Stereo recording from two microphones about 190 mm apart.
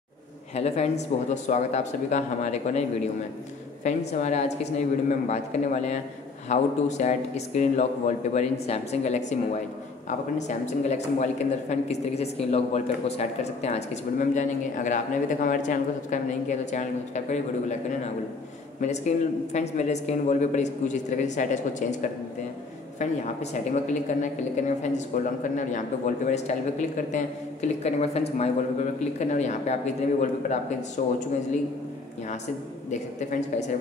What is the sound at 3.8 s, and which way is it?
A woman's voice, 35° left (ahead or behind).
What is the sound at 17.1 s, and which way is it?
A woman's voice, 40° left (ahead or behind).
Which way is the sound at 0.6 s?
35° left (ahead or behind).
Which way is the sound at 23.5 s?
40° left (ahead or behind).